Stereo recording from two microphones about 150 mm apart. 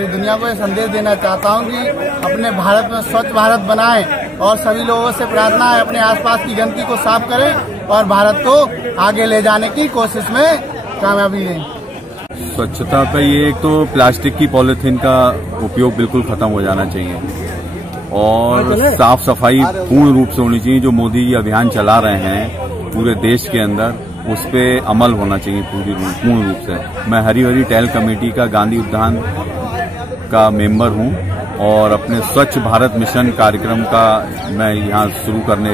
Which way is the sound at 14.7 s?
40° right (ahead or behind).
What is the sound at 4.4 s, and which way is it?
A man's voice, 5° right (ahead or behind).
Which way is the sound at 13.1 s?
40° right (ahead or behind).